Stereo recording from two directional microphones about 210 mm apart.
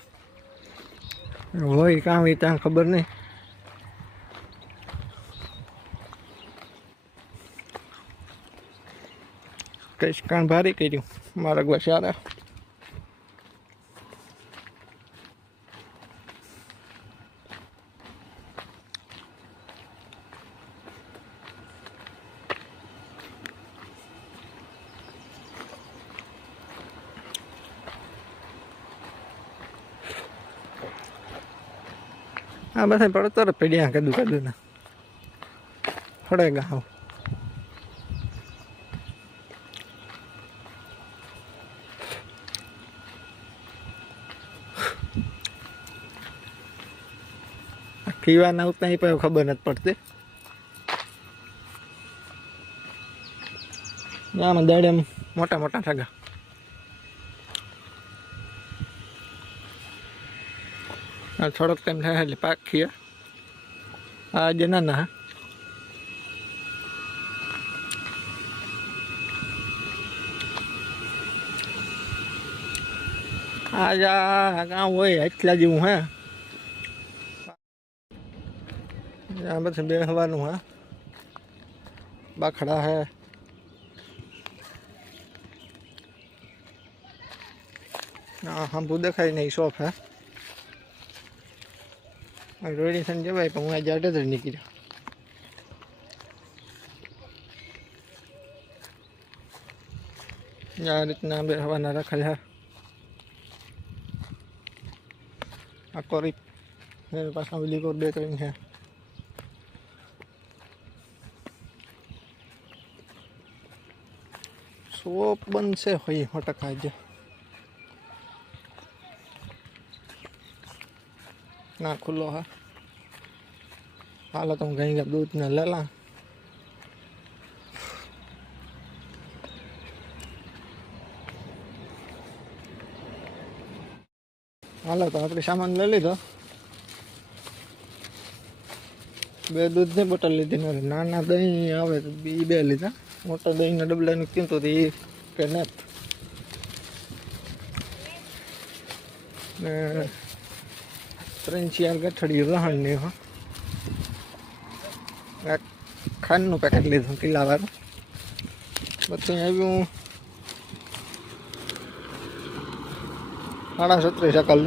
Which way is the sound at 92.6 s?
5° right (ahead or behind).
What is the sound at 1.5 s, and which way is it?
Speech, 5° right (ahead or behind).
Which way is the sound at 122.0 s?
20° right (ahead or behind).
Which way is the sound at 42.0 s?
20° right (ahead or behind).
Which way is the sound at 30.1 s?
25° right (ahead or behind).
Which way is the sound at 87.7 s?
10° left (ahead or behind).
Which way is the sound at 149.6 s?
5° right (ahead or behind).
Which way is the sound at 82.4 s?
15° right (ahead or behind).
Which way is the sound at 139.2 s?
20° right (ahead or behind).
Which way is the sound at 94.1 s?
20° right (ahead or behind).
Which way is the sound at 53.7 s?
50° right (ahead or behind).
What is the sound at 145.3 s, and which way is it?
Speech, 20° right (ahead or behind).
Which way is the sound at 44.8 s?
5° left (ahead or behind).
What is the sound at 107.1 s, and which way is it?
Speech, 20° right (ahead or behind).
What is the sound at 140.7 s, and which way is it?
Speech, 10° right (ahead or behind).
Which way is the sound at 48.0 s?
5° right (ahead or behind).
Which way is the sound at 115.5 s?
20° right (ahead or behind).